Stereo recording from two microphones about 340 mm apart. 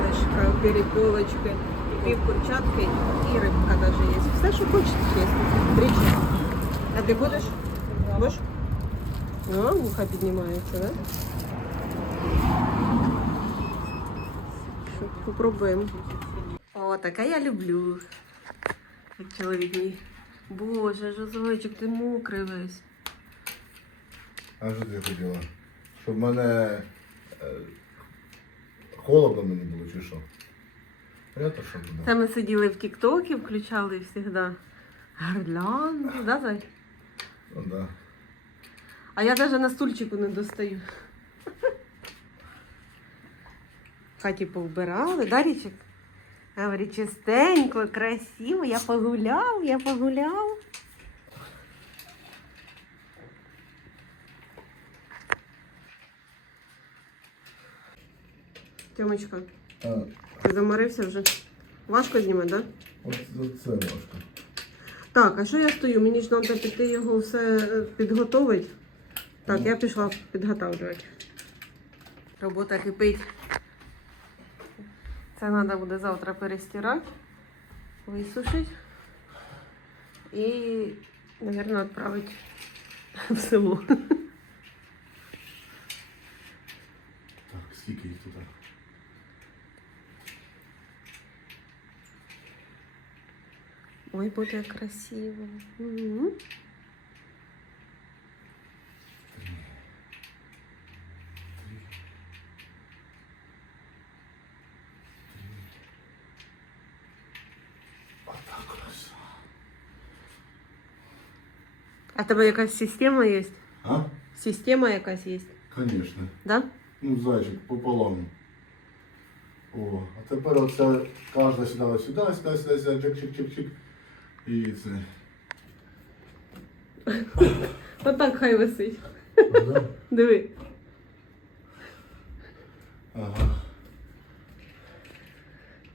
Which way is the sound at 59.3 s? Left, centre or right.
Left.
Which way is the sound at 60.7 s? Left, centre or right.
Centre.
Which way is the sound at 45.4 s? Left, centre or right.
Centre.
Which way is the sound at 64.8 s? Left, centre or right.
Centre.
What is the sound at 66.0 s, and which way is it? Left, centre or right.
Speech, left.